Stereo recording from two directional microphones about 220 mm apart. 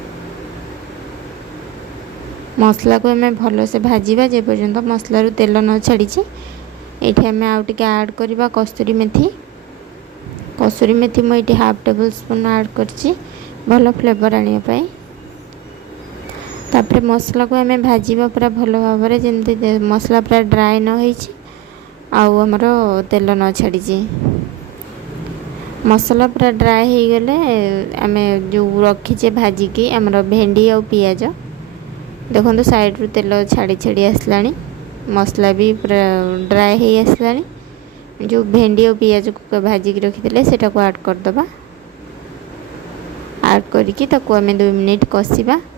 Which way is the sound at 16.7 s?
40° right (ahead or behind).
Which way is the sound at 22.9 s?
45° right (ahead or behind).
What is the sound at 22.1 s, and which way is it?
A woman's voice, 40° right (ahead or behind).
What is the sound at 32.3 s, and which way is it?
A woman's voice, 40° right (ahead or behind).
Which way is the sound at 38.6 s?
40° right (ahead or behind).